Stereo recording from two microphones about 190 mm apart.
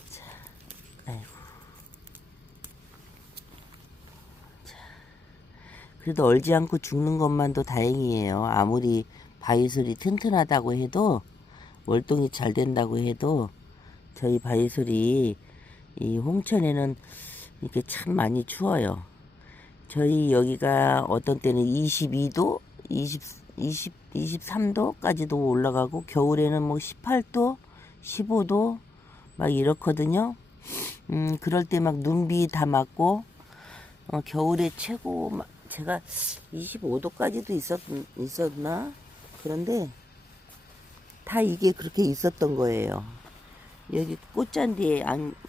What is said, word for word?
자, 아이고. 자, 그래도 얼지 않고 죽는 것만도 다행이에요. 아무리 바위솔이 튼튼하다고 해도, 월동이 잘 된다고 해도, 저희 바위솔이 이 홍천에는 이렇게 참 많이 추워요. 저희 여기가 어떤 때는 이십이 도, 이십, 이십, 이십삼 도까지도 올라가고, 겨울에는 뭐 십팔 도, 십오 도 막 이렇거든요. 음, 그럴 때 막 눈비 다 맞고, 어, 겨울에 최고 막 제가 이십오 도까지도 있었, 있었나? 그런데 다 이게 그렇게 있었던 거예요. 여기 꽃잔디에 안,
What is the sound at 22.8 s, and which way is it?
Speech, 15° left (ahead or behind).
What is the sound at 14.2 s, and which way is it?
Speech, 15° left (ahead or behind).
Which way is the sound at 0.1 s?
15° left (ahead or behind).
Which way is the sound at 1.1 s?
10° left (ahead or behind).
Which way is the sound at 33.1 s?
5° left (ahead or behind).